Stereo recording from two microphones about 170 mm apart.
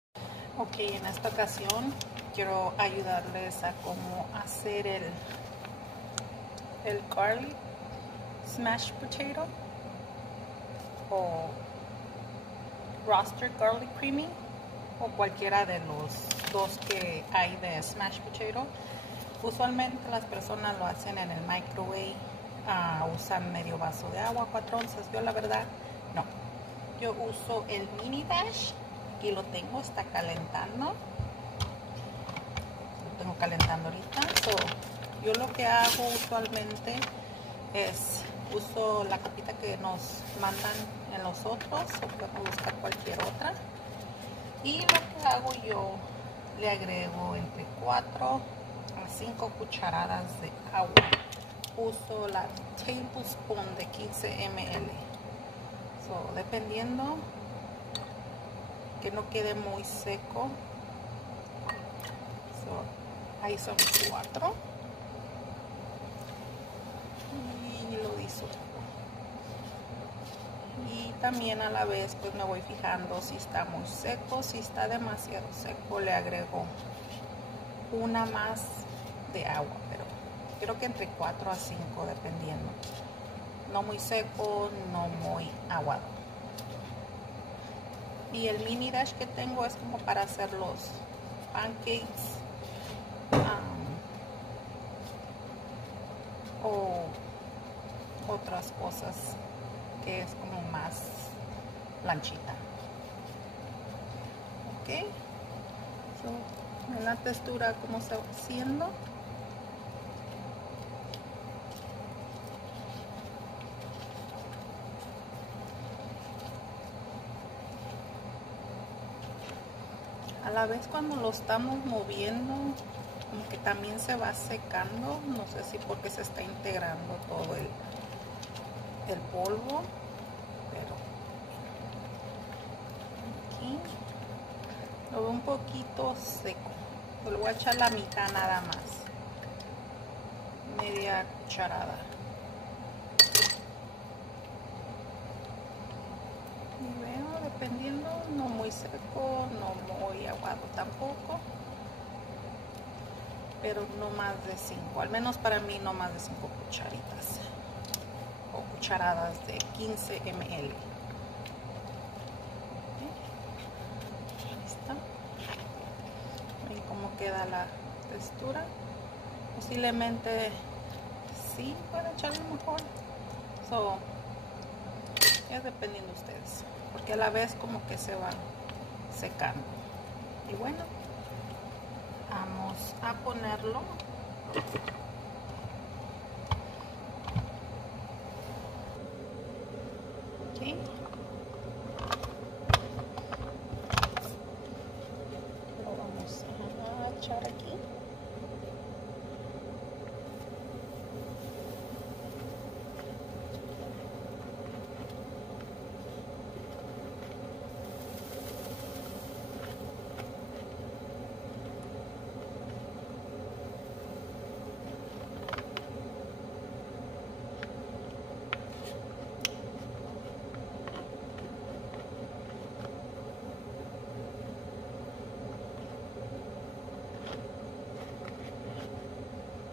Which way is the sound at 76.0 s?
15° left (ahead or behind).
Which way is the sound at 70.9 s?
15° left (ahead or behind).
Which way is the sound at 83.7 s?
15° left (ahead or behind).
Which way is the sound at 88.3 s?
15° left (ahead or behind).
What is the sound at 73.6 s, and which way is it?
A woman's voice, 20° left (ahead or behind).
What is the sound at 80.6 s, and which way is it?
A woman's voice, 15° left (ahead or behind).